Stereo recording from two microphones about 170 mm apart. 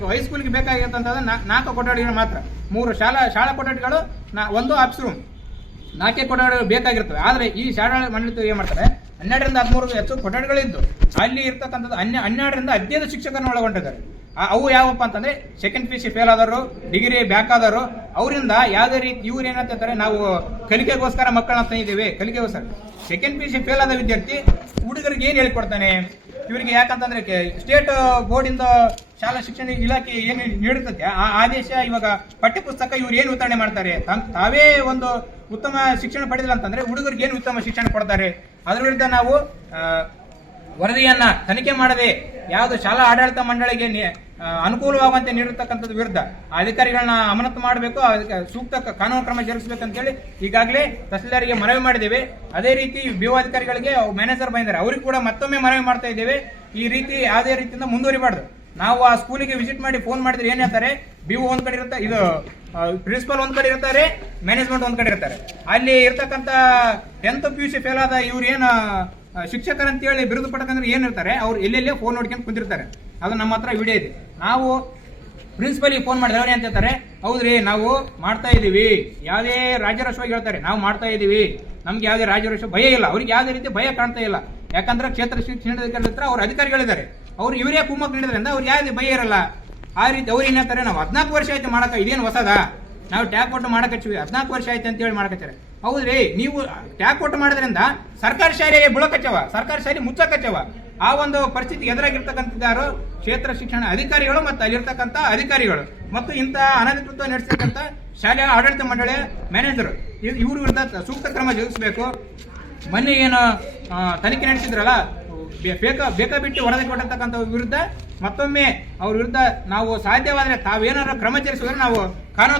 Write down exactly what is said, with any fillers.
ಹೈಸ್ಕೂಲ್ಗೆ ಬೇಕಾಗಿರ್ತಂತಂದ್ರೆ ನಾಲ್ಕು ಕೊಠಡಿಗಳು ಮಾತ್ರ, ಮೂರು ಶಾಲಾ ಶಾಲಾ ಕೊಠಡಿಗಳು ನಾ ಒಂದು ಆಫೀಸ್ ರೂಮ್, ನಾಲ್ಕೇ ಕೊಠಡಿಗಳು ಬೇಕಾಗಿರ್ತವೆ. ಆದರೆ ಈ ಶಾಲಾ ಮಂಡಳಿ ಏನು ಮಾಡ್ತಾರೆ, ಹನ್ನೆರಡರಿಂದ ಹದಿಮೂರು ಹೆಚ್ಚು ಕೊಠಡಿಗಳಿದ್ದು ಅಲ್ಲಿ ಇರ್ತಕ್ಕಂಥದ್ದು ಹನ್ನೆ ಹನ್ನೆರಡರಿಂದ ಹದಿನೈದು ಶಿಕ್ಷಕರನ್ನು ಒಳಗೊಂಡಿದ್ದಾರೆ. ಅವು ಯಾವಪ್ಪ ಅಂತಂದ್ರೆ ಸೆಕೆಂಡ್ ಪಿ ಸಿ ಫೇಲ್ ಆದವರು, ಡಿಗ್ರಿ ಬ್ಯಾಕ್ ಆದವರು, ಅವರಿಂದ ಯಾವುದೇ ರೀತಿ ಇವ್ರು ಏನಂತಾರೆ, ನಾವು ಕಲಿಕೆಗೋಸ್ಕರ ಮಕ್ಕಳನ್ನ ತಂದಿದ್ದೇವೆ, ಕಲಿಕೆಗೋಸ್ಕರ. ಸೆಕೆಂಡ್ ಪಿ ಸಿ ಫೇಲ್ ಆದ ವಿದ್ಯಾರ್ಥಿ ಹುಡುಗರಿಗೆ ಏನು ಹೇಳಿಕೊಡ್ತಾನೆ ಇವರಿಗೆ? ಯಾಕಂತಂದ್ರೆ ಸ್ಟೇಟ್ ಬೋರ್ಡಿಂದ ಶಾಲಾ ಶಿಕ್ಷಣ ಇಲಾಖೆ ಏನು ನೀಡುತ್ತೆ ಆ ಆದೇಶ, ಇವಾಗ ಪಠ್ಯಪುಸ್ತಕ ಇವ್ರು ಏನು ವಿತರಣೆ ಮಾಡ್ತಾರೆ, ತಾವೇ ಒಂದು ಉತ್ತಮ ಶಿಕ್ಷಣ ಪಡೆದಿಲ್ಲ ಅಂತಂದ್ರೆ ಹುಡುಗರಿಗೆ ಏನು ಉತ್ತಮ ಶಿಕ್ಷಣ ಕೊಡ್ತಾರೆ? ಅದರ ವಿರುದ್ಧ ನಾವು ವರದಿಯನ್ನ ತನಿಖೆ ಮಾಡದೆ ಯಾವುದು ಶಾಲಾ ಆಡಳಿತ ಮಂಡಳಿಗೆ ಅನುಕೂಲವಾಗುವಂತೆ ನೀಡಿರ್ತಕ್ಕಂಥದ್ದು ವಿರುದ್ಧ ಅಧಿಕಾರಿಗಳನ್ನ ಅಮಾನತು ಮಾಡಬೇಕು, ಅದಕ್ಕೆ ಸೂಕ್ತ ಕಾನೂನು ಕ್ರಮ ಜರುಗಿಸಬೇಕಂತೇಳಿ ಈಗಾಗಲೇ ತಹಸೀಲ್ದಾರಿಗೆ ಮನವಿ ಮಾಡಿದ್ದೇವೆ. ಅದೇ ರೀತಿ ಬಿಒ ಅಧಿಕಾರಿಗಳಿಗೆ ಮ್ಯಾನೇಜರ್ ಬಂದಿದ್ದಾರೆ, ಅವ್ರಿಗೆ ಕೂಡ ಮತ್ತೊಮ್ಮೆ ಮನವಿ ಮಾಡ್ತಾ ಇದ್ದೇವೆ. ಈ ರೀತಿ ಯಾವುದೇ ರೀತಿಯಿಂದ ಮುಂದುವರಿಬಾರ್ದು. ನಾವು ಆ ಸ್ಕೂಲಿಗೆ ವಿಸಿಟ್ ಮಾಡಿ ಫೋನ್ ಮಾಡಿದ್ರೆ ಏನ್ ಹೇಳ್ತಾರೆ, ಬಿಒ ಒಂದ್ ಕಡೆ ಇರುತ್ತೆ, ಇದು ಪ್ರಿನ್ಸಿಪಲ್ ಒಂದ್ ಕಡೆ ಇರ್ತಾರೆ, ಮ್ಯಾನೇಜ್ಮೆಂಟ್ ಒಂದ್ ಕಡೆ ಇರ್ತಾರೆ. ಅಲ್ಲಿ ಇರ್ತಕ್ಕಂಥ tenth P U C fail ಆದ ಇವ್ರು ಏನು ಶಿಕ್ಷಕರಂತೇಳಿ ಬಿರುದು ಪಟ್ಟಕಂದ್ರೆ ಏನಿರ್ತಾರೆ, ಅವ್ರು ಎಲ್ಲೆಲ್ಲೇ ಫೋನ್ ನೋಡ್ಕೊಂಡು ಕುಂತಿರ್ತಾರೆ. ಅದು ನಮ್ಮ ಹತ್ರ ವಿಡಿಯೋ ಇದೆ. ನಾವು ಪ್ರಿನ್ಸಿಪಲ್ಗೆ ಫೋನ್ ಮಾಡಿದ್ರೆ ಅವ್ರು ಅಂತ ಹೇಳ್ತಾರೆ, ಹೌದ್ರಿ ನಾವು ಮಾಡ್ತಾ ಇದೀವಿ, ಯಾವುದೇ ರಾಜ್ಯರೋಷವಾಗಿ ಹೇಳ್ತಾರೆ, ನಾವು ಮಾಡ್ತಾ ಇದೀವಿ, ನಮ್ಗೆ ಯಾವುದೇ ರಾಜ್ಯರೋಷ ಭಯ ಇಲ್ಲ, ಅವ್ರಿಗೆ ಯಾವುದೇ ರೀತಿ ಭಯ ಕಾಣ್ತಾ ಇಲ್ಲ. ಯಾಕಂದ್ರೆ ಕ್ಷೇತ್ರ ಶಿಕ್ಷಣಾಧಿಕಾರಿ ಹತ್ರ ಅವ್ರ ಅಧಿಕಾರಿಗಳಿದ್ದಾರೆ, ಅವ್ರು ಇವರೇ ಕುಮ್ಮಕ್ ನೀಡಿದ್ರಿಂದ ಅವ್ರು ಯಾವುದೇ ಭಯ ಇರಲ್ಲ. ಆ ರೀತಿ ಅವ್ರು ಏನ್ ಹೇಳ್ತಾರೆ, ನಾವು ಹದಿನಾಲ್ಕು ವರ್ಷ ಆಯ್ತು ಮಾಡಕ, ಇದೇನು ಹೊಸದ, ನಾವು ಟ್ಯಾಗ್ ಕೊಟ್ಟು ಮಾಡಕ್ ಹಚ್ಚಿವಿ, ಹದಿನಾಲ್ಕು ವರ್ಷ ಆಯ್ತು ಅಂತ ಹೇಳಿ ಮಾಡಕಚ್ಚಾರೆ. ಹೌದ್ರಿ, ನೀವು ಟ್ಯಾಗ್ ಕೊಟ್ಟು ಮಾಡೋದ್ರಿಂದ ಸರ್ಕಾರಿ ಶಾಲೆಗೆ ಬುಳಕಚ್ಚವ, ಸರ್ಕಾರಿ ಶಾಲೆ ಮುಚ್ಚಕಚ್ಚವ. ಆ ಒಂದು ಪರಿಸ್ಥಿತಿ ಎದುರಾಗಿರ್ತಕ್ಕಂಥದ್ದಾರು ಕ್ಷೇತ್ರ ಶಿಕ್ಷಣ ಅಧಿಕಾರಿಗಳು ಮತ್ತು ಅಲ್ಲಿರ್ತಕ್ಕಂಥ ಅಧಿಕಾರಿಗಳು ಮತ್ತು ಇಂಥ ಅನಧಿಕೃತ ನಡೆಸತಕ್ಕಂಥ ಶಾಲೆಯ ಆಡಳಿತ ಮಂಡಳಿಯ ಮ್ಯಾನೇಜರ್, ಇವ್ರ ವಿರುದ್ಧ ಸೂಕ್ತ ಕ್ರಮ ಜರುಗಿಸಬೇಕು. ಮೊನ್ನೆ ಏನು ತನಿಖೆ ನಡೆಸಿದ್ರಲ್ಲ, ಬೇಕಾ ಬೇಕಾಬಿಟ್ಟು ವರದಿ ಕೊಟ್ಟಿರ್ತಕ್ಕಂಥ ವಿರುದ್ಧ ಮತ್ತೊಮ್ಮೆ ಅವ್ರ ವಿರುದ್ಧ ನಾವು ಸಾಧ್ಯವಾದರೆ ತಾವೇನಾದ್ರು ಕ್ರಮ ಜರುಗಿಸಿದ್ರೆ ನಾವು ಕಾನೂನು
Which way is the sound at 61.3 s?
20° left (ahead or behind).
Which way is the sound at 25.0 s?
30° left (ahead or behind).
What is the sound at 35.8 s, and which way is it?
A man's voice, 20° left (ahead or behind).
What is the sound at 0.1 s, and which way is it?
A woman's voice, 25° left (ahead or behind).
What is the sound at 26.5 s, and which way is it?
A man's voice, 20° left (ahead or behind).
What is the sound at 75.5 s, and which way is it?
A man's voice, 25° left (ahead or behind).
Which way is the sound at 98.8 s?
20° left (ahead or behind).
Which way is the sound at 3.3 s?
Centre (ahead or behind).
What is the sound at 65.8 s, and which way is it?
A man's voice, centre (ahead or behind).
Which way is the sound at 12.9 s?
5° left (ahead or behind).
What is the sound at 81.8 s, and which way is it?
A man's voice, 15° left (ahead or behind).